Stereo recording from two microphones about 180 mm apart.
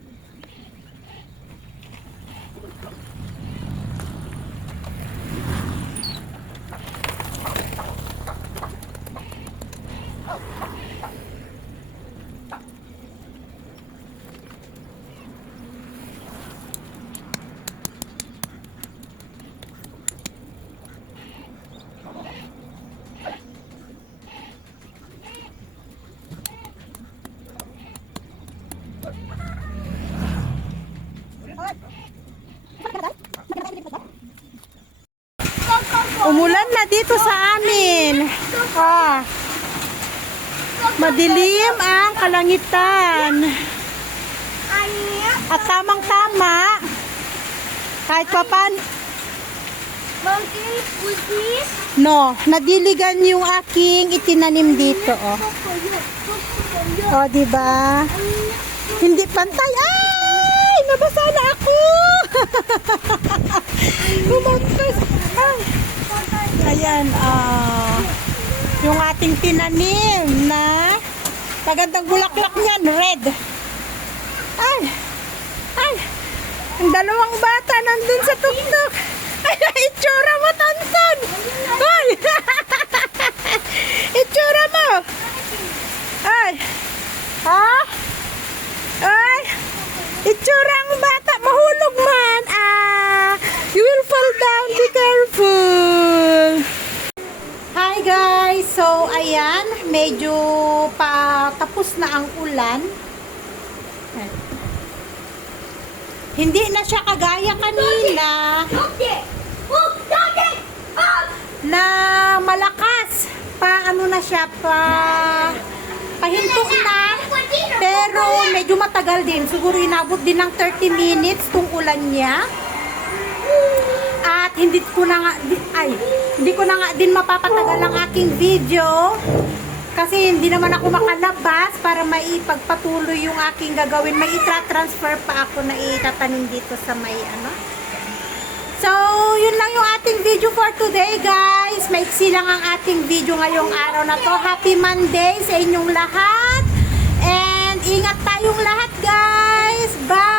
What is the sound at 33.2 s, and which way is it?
Gargling, 15° left (ahead or behind).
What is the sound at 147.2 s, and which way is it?
Child singing, 10° right (ahead or behind).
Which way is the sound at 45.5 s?
10° right (ahead or behind).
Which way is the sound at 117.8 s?
5° right (ahead or behind).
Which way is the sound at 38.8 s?
25° left (ahead or behind).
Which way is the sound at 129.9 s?
10° right (ahead or behind).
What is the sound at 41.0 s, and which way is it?
Speech, 10° right (ahead or behind).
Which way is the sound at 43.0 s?
Centre (ahead or behind).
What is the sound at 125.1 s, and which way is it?
Speech, 10° right (ahead or behind).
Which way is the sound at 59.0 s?
20° right (ahead or behind).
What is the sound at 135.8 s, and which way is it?
Speech, 10° right (ahead or behind).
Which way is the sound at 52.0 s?
20° right (ahead or behind).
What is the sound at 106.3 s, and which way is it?
Speech, 35° right (ahead or behind).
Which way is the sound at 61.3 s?
35° right (ahead or behind).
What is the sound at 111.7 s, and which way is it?
Female singing, 10° right (ahead or behind).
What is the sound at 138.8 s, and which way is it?
Speech, 10° right (ahead or behind).